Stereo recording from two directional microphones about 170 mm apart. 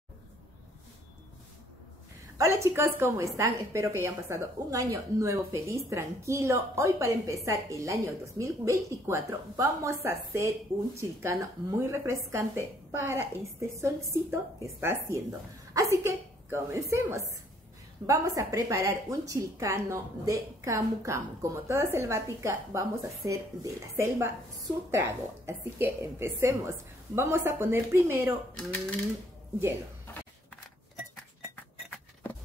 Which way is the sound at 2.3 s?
15° right (ahead or behind).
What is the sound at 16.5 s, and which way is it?
A woman's voice, 15° right (ahead or behind).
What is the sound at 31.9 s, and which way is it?
Keys jangling, 10° left (ahead or behind).